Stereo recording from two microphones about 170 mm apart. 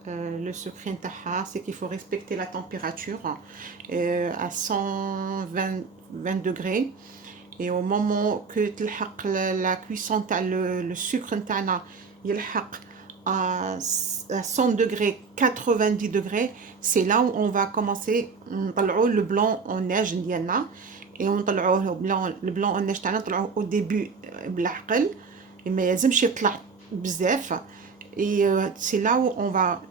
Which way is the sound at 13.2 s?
45° right (ahead or behind).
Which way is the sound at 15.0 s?
50° right (ahead or behind).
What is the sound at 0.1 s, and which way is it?
Speech, 45° right (ahead or behind).